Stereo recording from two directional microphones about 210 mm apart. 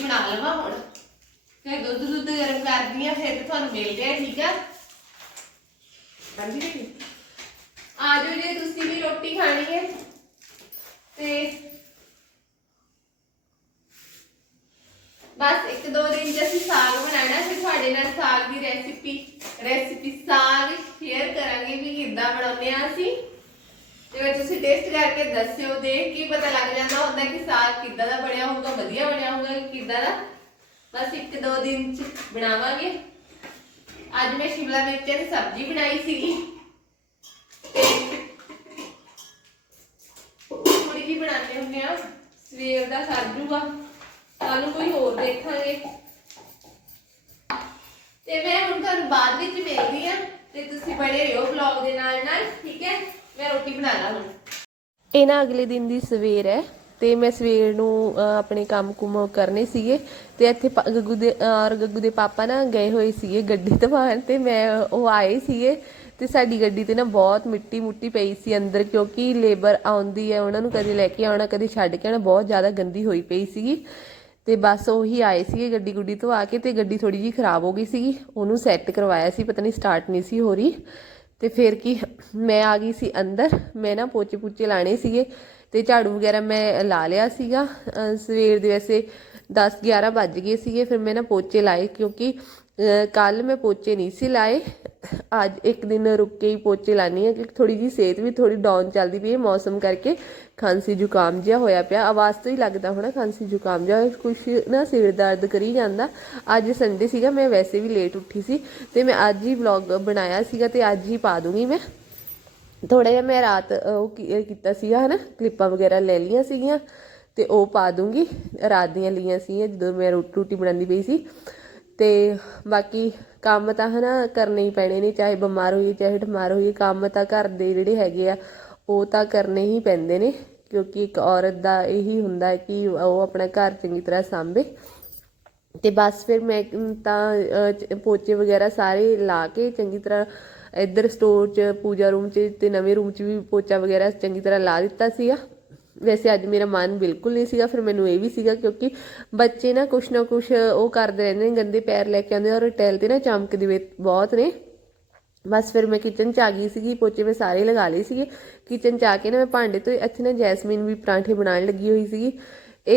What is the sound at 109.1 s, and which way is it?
A woman's voice, 5° left (ahead or behind).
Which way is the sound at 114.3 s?
15° right (ahead or behind).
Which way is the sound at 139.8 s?
10° left (ahead or behind).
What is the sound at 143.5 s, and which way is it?
A woman's voice, 5° left (ahead or behind).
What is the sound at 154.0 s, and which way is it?
A woman's voice, 10° left (ahead or behind).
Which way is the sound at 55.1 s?
5° left (ahead or behind).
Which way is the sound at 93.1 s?
5° left (ahead or behind).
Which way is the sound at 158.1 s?
15° right (ahead or behind).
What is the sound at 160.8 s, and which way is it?
A woman's voice, 5° left (ahead or behind).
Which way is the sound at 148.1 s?
15° right (ahead or behind).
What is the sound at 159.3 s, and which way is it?
A woman's voice, 5° left (ahead or behind).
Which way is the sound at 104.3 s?
10° right (ahead or behind).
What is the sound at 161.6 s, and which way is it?
A woman's voice, 10° right (ahead or behind).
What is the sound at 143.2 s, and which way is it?
A woman's voice, 15° right (ahead or behind).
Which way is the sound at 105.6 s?
10° left (ahead or behind).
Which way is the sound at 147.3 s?
10° right (ahead or behind).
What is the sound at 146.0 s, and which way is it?
A woman's voice, 10° right (ahead or behind).